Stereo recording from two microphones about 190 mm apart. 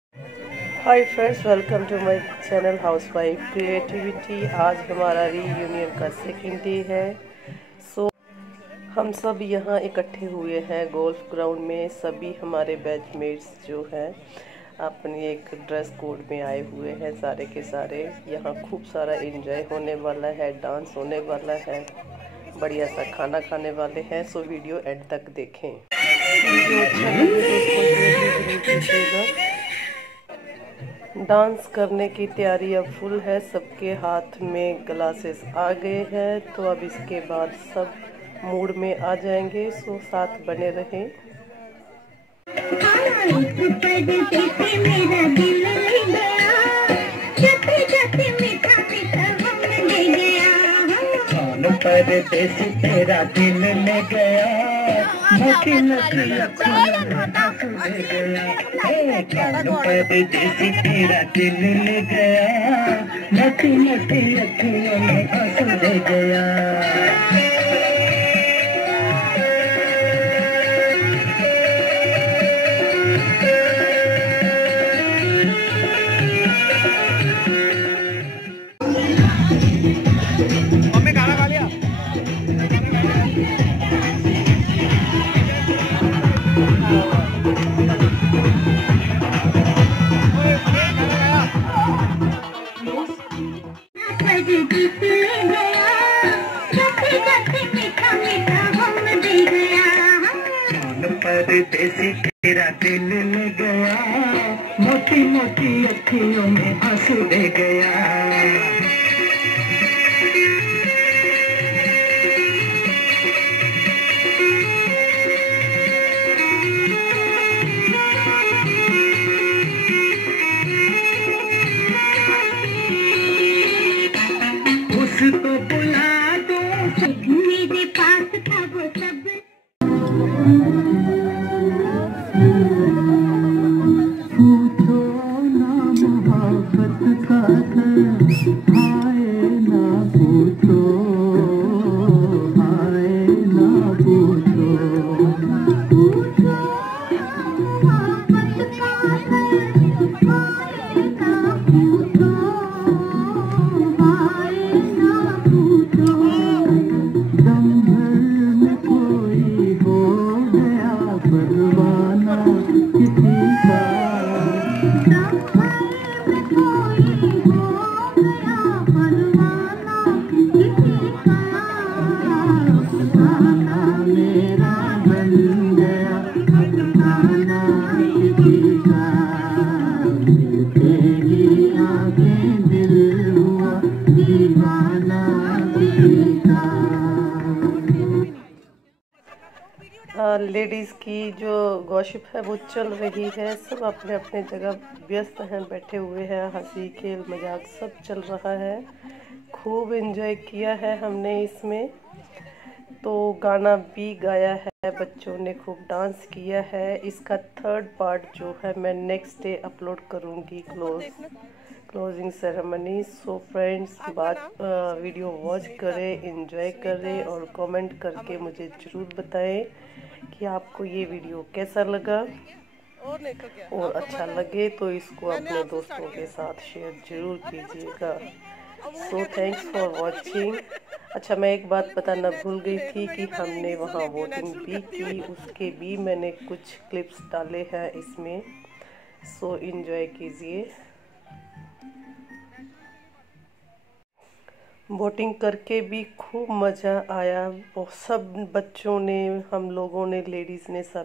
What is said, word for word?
Hi friends, welcome to my channel housewife creativity. आज हमारा reunion का सेकंड डे है। सो हम सब यहाँ इकट्ठे हुए हैं गोल्फ ग्राउंड में। सभी हमारे बैचमेट्स जो हैं अपनी एक ड्रेस कोड में आए हुए हैं सारे के सारे। यहाँ खूब सारा एंजॉय होने वाला है, डांस होने वाला है, बढ़िया सा खाना खाने वाले हैं। सो वीडियो एंड तक देखें। वीडियो अच्छा लगे तो कीजिएगा। डांस करने की तैयारी अब फुल है, सबके हाथ में ग्लासेस आ गए हैं। तो अब इसके बाद सब मूड में आ जाएंगे। सो साथ बने रहें। परदेसी तेरा दिल ले गया, मोटी नदी आंसू ले गया। परदेसी तेरा दिल ले गया, मोटी नदी अखियों में आंसू ले गया। परदेसी तेरा दिल ले गया, मोटी मोटी अखियों में आंसू दे गया। उसको बुला दो, मेरे पास था वो सब। लेडीज़ की जो गॉसिप है वो चल रही है। सब अपने अपने जगह व्यस्त हैं, बैठे हुए हैं, हंसी खेल मजाक सब चल रहा है। खूब एंजॉय किया है हमने इसमें। तो गाना भी गाया है, बच्चों ने खूब डांस किया है। इसका थर्ड पार्ट जो है मैं नेक्स्ट डे अपलोड करूँगी, close closing ceremony. So friends, बात वीडियो वॉच करें, एंजॉय करें और कमेंट करके मुझे ज़रूर बताएं कि आपको ये वीडियो कैसा लगा। और अच्छा लगे तो इसको अपने दोस्तों के साथ शेयर ज़रूर कीजिएगा। So thanks for watching. अच्छा, मैं एक बात बताना भूल गई थी कि हमने वहाँ वोटिंग भी की, उसके भी मैंने कुछ क्लिप्स डाले हैं इसमें। सो एंजॉय कीजिए। बोटिंग करके भी खूब मज़ा आया। सब बच्चों ने, हम लोगों ने, लेडीज़ ने सब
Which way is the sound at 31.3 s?
5° right (ahead or behind).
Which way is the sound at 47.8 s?
30° left (ahead or behind).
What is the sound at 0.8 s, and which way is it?
Speech, centre (ahead or behind).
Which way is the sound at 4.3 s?
Centre (ahead or behind).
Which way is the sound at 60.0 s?
35° left (ahead or behind).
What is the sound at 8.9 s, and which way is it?
Speech, 5° right (ahead or behind).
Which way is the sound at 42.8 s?
30° left (ahead or behind).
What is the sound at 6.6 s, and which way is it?
Speech, centre (ahead or behind).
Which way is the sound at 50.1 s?
35° left (ahead or behind).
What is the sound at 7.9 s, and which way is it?
Music, centre (ahead or behind).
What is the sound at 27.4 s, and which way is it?
Music, 30° left (ahead or behind).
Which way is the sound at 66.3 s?
20° left (ahead or behind).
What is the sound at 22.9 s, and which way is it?
A woman's voice, centre (ahead or behind).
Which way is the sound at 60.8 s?
40° left (ahead or behind).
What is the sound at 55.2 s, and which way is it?
Speech, 35° left (ahead or behind).